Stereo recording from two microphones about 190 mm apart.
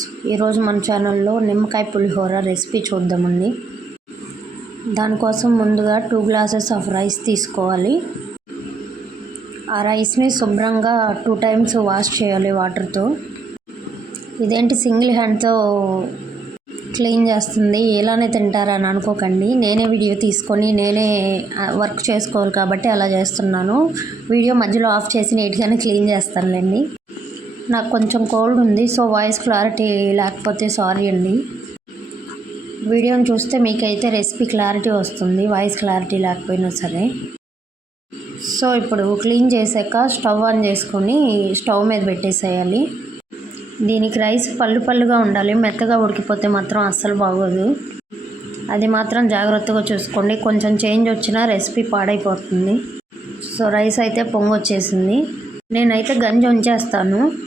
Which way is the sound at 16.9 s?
20° right (ahead or behind).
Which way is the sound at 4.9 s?
20° right (ahead or behind).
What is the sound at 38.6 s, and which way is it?
A woman's voice, 15° right (ahead or behind).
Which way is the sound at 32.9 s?
15° right (ahead or behind).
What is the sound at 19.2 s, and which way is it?
A woman's voice, 20° right (ahead or behind).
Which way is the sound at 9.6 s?
20° right (ahead or behind).